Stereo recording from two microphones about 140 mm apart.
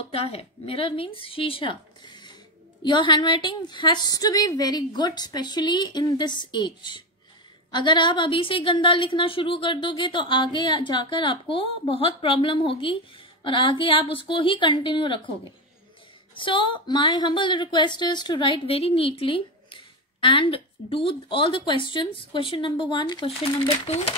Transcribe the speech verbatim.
होता है. Mirror means शीशा. Your hand writing has to be very good, specially in this as. अगर आप अभी से गंदा लिखना शुरू कर दोगे तो आगे जाकर आपको बहुत प्रॉब्लम होगी और आगे आप उसको ही कंटिन्यू रखोगे. So my humble request is to right very neatly and do all the questions. Question number one, question number two,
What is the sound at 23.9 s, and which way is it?
Speech, 50° left (ahead or behind).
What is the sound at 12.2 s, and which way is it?
A woman's voice, 40° left (ahead or behind).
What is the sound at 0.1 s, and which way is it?
A woman's voice, 45° left (ahead or behind).